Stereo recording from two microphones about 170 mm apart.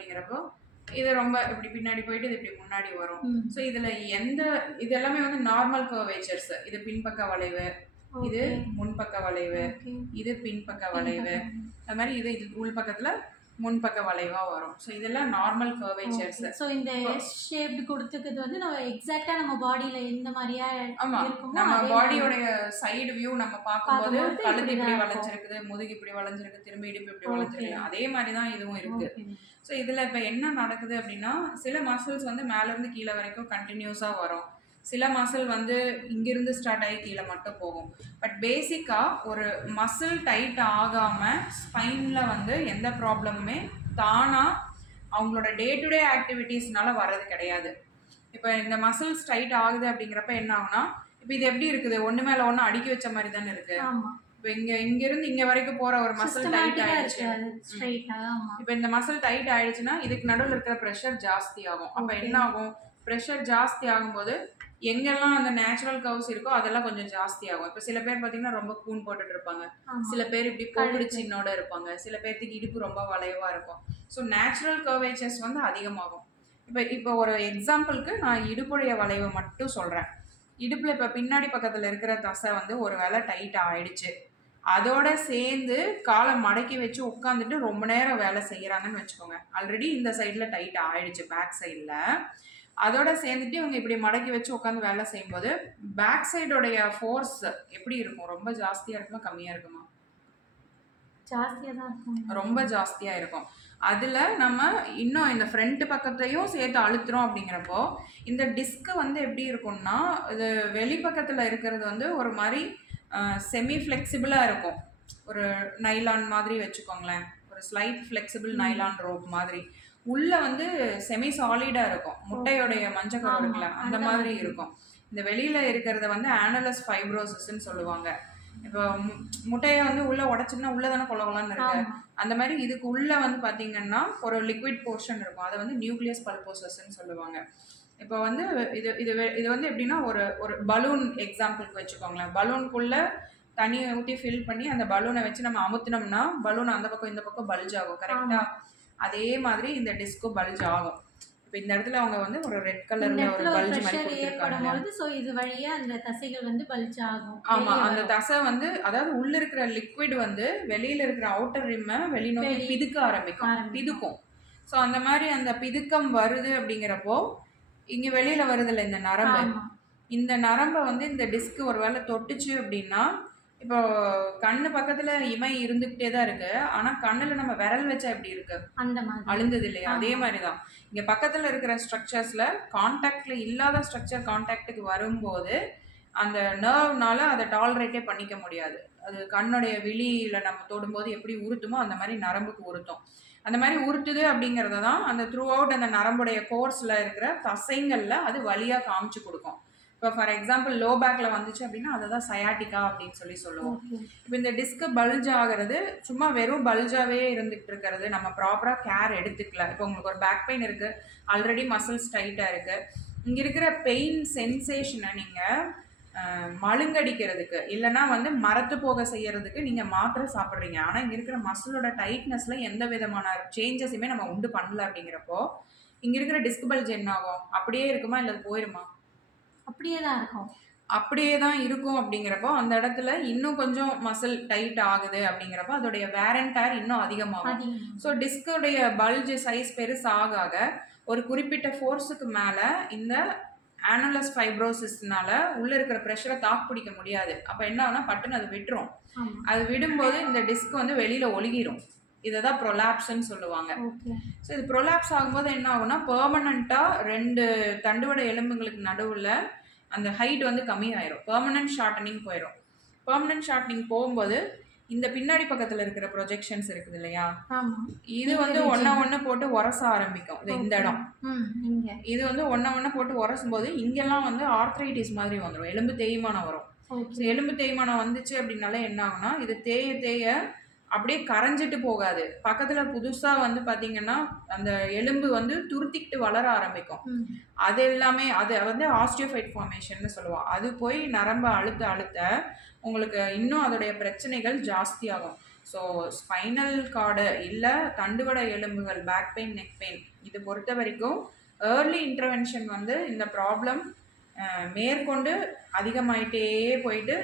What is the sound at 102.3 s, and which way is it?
A woman's voice, 30° left (ahead or behind).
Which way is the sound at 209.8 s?
30° left (ahead or behind).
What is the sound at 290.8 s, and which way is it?
Speech, 30° left (ahead or behind).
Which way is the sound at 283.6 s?
35° left (ahead or behind).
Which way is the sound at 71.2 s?
30° left (ahead or behind).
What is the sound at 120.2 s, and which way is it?
A woman's voice, 35° left (ahead or behind).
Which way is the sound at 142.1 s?
30° left (ahead or behind).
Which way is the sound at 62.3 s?
30° left (ahead or behind).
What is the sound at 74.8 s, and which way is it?
A woman's voice, 35° left (ahead or behind).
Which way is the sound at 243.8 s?
30° left (ahead or behind).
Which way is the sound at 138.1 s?
30° left (ahead or behind).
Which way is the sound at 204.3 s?
30° left (ahead or behind).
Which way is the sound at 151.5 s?
30° left (ahead or behind).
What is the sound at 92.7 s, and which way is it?
A woman's voice, 30° left (ahead or behind).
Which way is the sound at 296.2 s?
30° left (ahead or behind).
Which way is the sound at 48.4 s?
30° left (ahead or behind).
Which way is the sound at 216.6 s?
35° left (ahead or behind).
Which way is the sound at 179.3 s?
35° left (ahead or behind).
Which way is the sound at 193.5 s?
30° left (ahead or behind).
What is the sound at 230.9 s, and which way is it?
Speech, 35° left (ahead or behind).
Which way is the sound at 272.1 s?
30° left (ahead or behind).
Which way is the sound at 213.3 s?
35° left (ahead or behind).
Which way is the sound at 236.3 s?
35° left (ahead or behind).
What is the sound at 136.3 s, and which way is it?
A woman's voice, 30° left (ahead or behind).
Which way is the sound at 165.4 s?
30° left (ahead or behind).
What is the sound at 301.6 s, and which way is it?
Speech, 35° left (ahead or behind).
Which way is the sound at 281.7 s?
30° left (ahead or behind).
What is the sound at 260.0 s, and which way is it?
A woman's voice, 35° left (ahead or behind).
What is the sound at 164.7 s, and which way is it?
A woman's voice, 30° left (ahead or behind).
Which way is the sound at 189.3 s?
35° left (ahead or behind).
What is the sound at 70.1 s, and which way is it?
A woman's voice, 30° left (ahead or behind).